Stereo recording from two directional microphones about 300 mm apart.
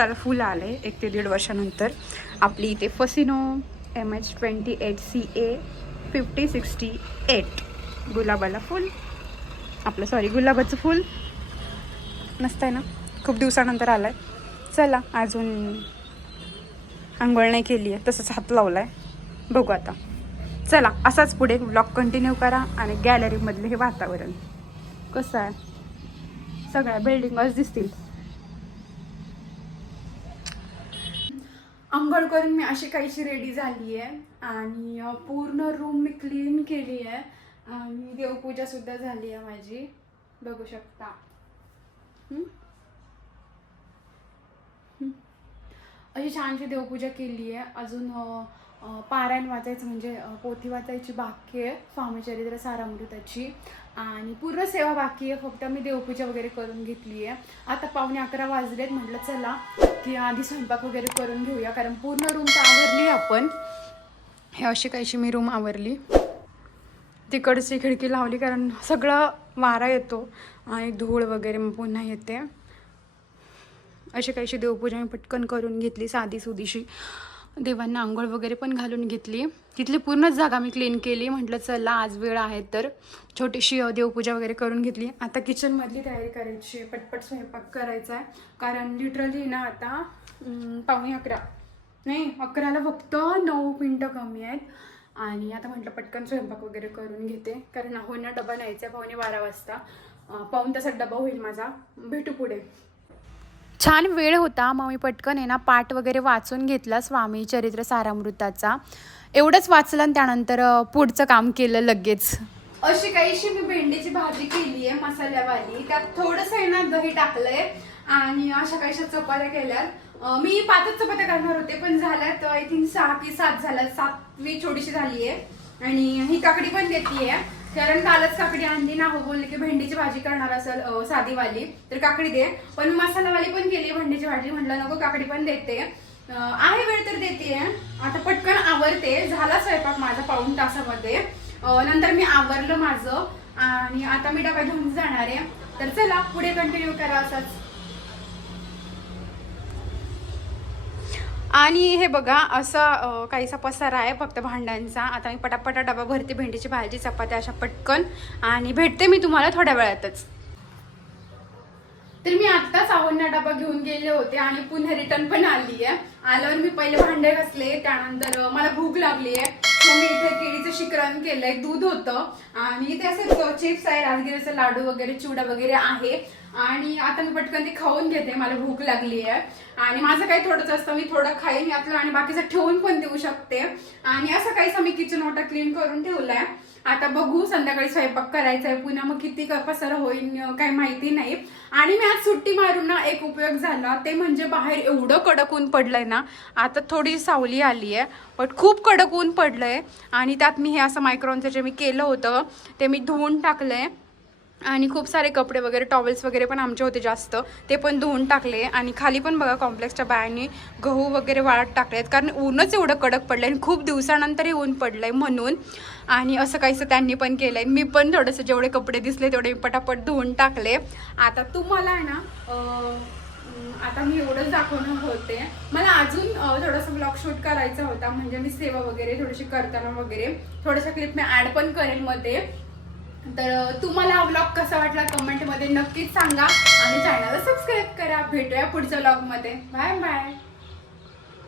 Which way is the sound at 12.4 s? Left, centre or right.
Centre.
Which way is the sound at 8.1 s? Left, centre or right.
Centre.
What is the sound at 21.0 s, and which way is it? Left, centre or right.
A woman's voice, centre.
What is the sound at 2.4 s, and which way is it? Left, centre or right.
A woman's voice, centre.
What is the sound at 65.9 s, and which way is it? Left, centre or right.
Speech, centre.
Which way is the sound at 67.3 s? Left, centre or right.
Centre.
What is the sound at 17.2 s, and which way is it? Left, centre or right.
A woman's voice, centre.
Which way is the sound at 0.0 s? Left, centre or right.
Centre.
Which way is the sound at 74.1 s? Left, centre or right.
Centre.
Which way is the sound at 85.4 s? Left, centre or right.
Left.